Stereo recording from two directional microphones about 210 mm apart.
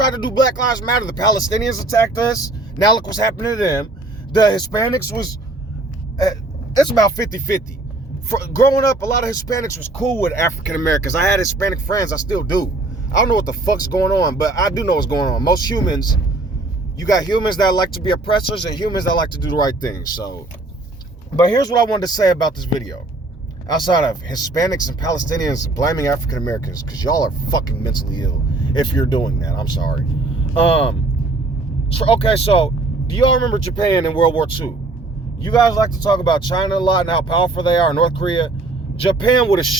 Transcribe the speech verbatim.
tried to do Black Lives Matter. The Palestinians attacked us. Now look what's happening to them. The Hispanics was, uh, it's about fifty fifty. For, growing up, a lot of Hispanics was cool with African Americans. I had Hispanic friends. I still do. I don't know what the fuck's going on, but I do know what's going on. Most humans, you got humans that like to be oppressors and humans that like to do the right thing. So, but here's what I wanted to say about this video. Outside of Hispanics and Palestinians blaming African Americans, because y'all are fucking mentally ill if you're doing that. I'm sorry. Um, okay, so do y'all remember Japan in World War Two? You guys like to talk about China a lot and how powerful they are, North Korea. Japan would have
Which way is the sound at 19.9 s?
20° left (ahead or behind).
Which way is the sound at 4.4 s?
20° left (ahead or behind).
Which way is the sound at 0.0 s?
20° left (ahead or behind).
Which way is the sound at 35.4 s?
15° left (ahead or behind).